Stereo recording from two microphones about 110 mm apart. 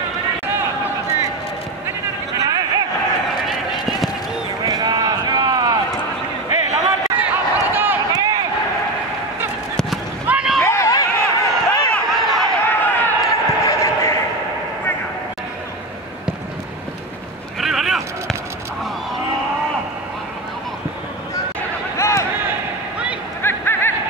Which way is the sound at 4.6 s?
35° right (ahead or behind).